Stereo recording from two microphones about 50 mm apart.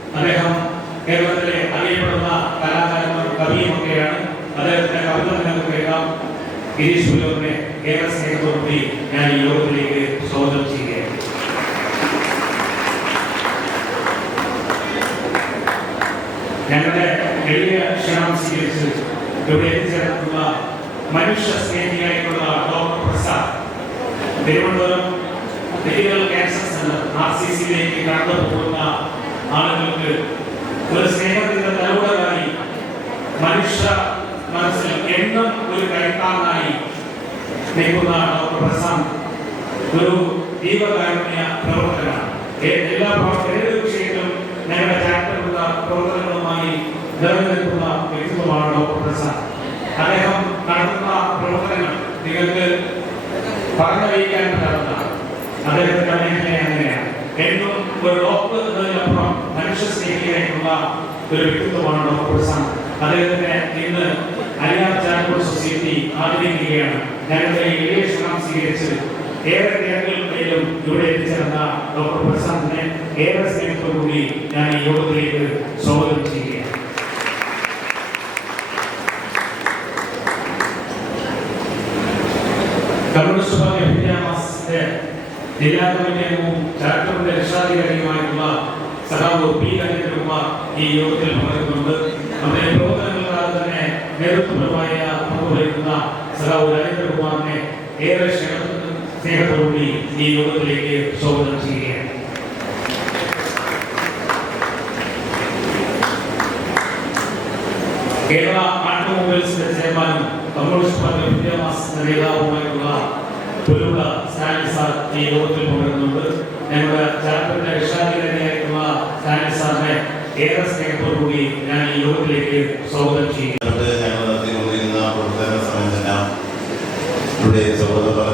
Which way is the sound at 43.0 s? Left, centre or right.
Centre.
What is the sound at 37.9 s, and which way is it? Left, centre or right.
A man's voice, centre.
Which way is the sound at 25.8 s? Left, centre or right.
Centre.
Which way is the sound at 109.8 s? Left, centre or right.
Centre.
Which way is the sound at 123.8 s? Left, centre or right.
Centre.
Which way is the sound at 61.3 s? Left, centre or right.
Centre.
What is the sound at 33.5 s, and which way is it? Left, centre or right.
Speech, centre.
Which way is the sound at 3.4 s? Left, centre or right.
Left.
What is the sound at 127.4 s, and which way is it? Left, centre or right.
Chant, centre.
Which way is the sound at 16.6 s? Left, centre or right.
Centre.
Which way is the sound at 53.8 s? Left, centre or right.
Centre.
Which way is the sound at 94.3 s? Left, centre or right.
Centre.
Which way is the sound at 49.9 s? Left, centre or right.
Centre.